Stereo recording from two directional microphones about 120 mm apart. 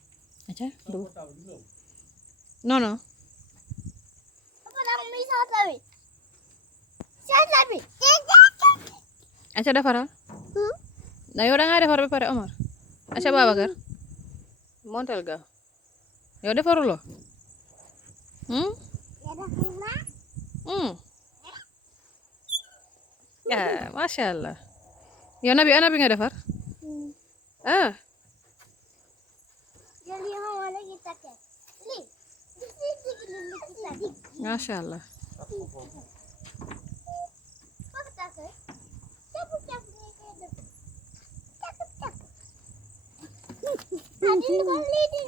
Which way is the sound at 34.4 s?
20° left (ahead or behind).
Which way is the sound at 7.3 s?
25° right (ahead or behind).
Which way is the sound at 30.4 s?
10° right (ahead or behind).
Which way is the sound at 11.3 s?
15° left (ahead or behind).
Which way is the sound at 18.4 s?
Centre (ahead or behind).